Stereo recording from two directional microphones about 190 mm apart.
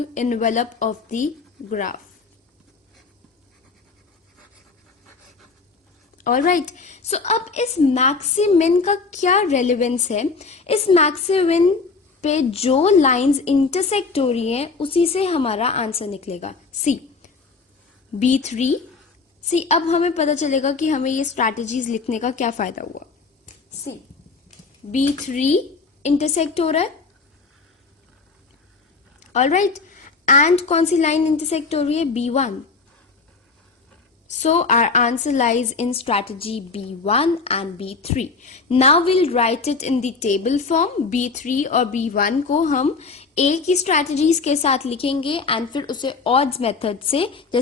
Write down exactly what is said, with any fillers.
envelope of the graph. Alright, so अब इस maximin का क्या रेलेवेंस है? इस मैक्सिमिन पे जो लाइंस इंटरसेक्ट हो रही हैं उसी से हमारा आंसर निकलेगा. C B three. सी अब हमें पता चलेगा कि हमें ये स्ट्रैटेजीज लिखने का क्या फायदा हुआ. सी बी थ्री इंटरसेक्ट हो रहा है. ऑलराइट, एंड कौन सी लाइन इंटरसेक्ट हो रही है? B one. So our answer lies in strategy B one and B three. Now we'll write it in the table form. B three और B one को हम A की strategies के साथ लिखेंगे and फिर उसे odds method से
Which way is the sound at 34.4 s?
35° left (ahead or behind).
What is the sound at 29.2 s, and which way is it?
A woman's voice, 40° left (ahead or behind).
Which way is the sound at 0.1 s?
40° left (ahead or behind).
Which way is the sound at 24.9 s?
40° left (ahead or behind).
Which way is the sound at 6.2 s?
45° left (ahead or behind).